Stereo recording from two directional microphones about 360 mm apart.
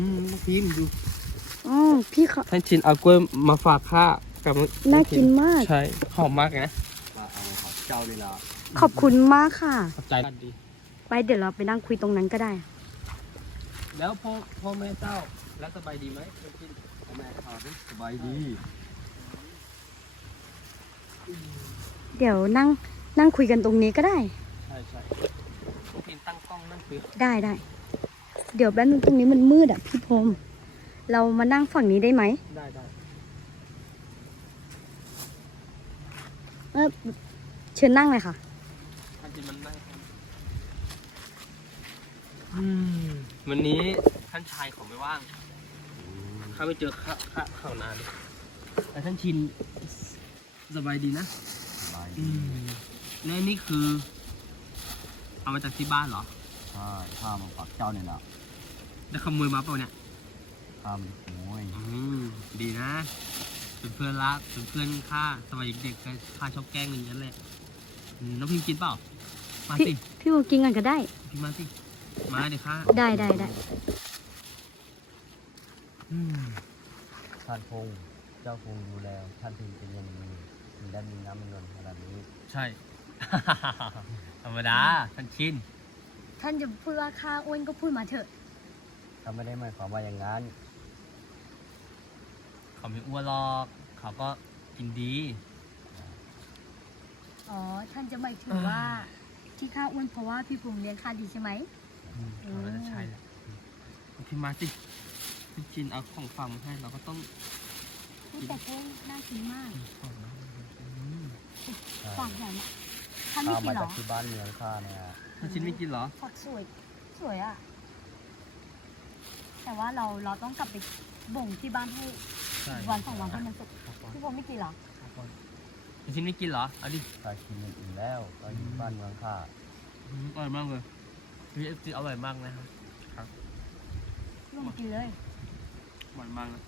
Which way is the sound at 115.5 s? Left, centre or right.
Centre.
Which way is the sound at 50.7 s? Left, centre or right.
Centre.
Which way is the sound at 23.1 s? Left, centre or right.
Centre.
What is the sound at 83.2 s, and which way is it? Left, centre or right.
Speech, centre.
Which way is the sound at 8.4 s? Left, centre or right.
Centre.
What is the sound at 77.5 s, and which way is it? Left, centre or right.
Speech, centre.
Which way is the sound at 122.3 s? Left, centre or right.
Centre.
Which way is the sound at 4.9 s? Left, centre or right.
Centre.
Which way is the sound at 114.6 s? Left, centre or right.
Centre.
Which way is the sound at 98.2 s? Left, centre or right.
Centre.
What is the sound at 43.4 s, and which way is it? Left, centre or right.
A woman's voice, centre.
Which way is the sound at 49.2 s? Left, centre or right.
Centre.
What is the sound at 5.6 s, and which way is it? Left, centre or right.
Speech, centre.